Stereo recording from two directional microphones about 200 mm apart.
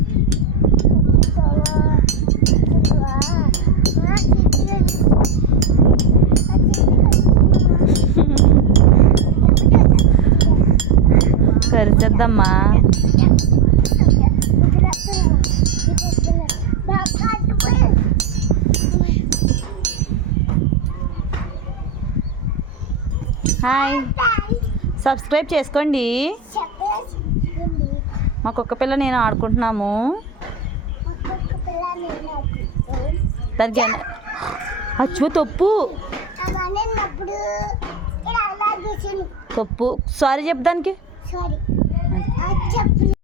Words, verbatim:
ఖర్చేద్దామా? Hi, subscribe చేసుకోండి. మా కుక్క పిల్ల నేను ఆడుకుంటున్నాము. దానికి అచ్చు తప్పు తప్పు సారీ చెప్పు దానికి.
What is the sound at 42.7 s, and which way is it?
Speech, 25° left (ahead or behind).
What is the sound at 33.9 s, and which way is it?
Chicken, 5° right (ahead or behind).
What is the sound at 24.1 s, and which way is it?
A child's voice, 15° left (ahead or behind).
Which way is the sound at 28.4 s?
Centre (ahead or behind).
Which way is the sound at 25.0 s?
Centre (ahead or behind).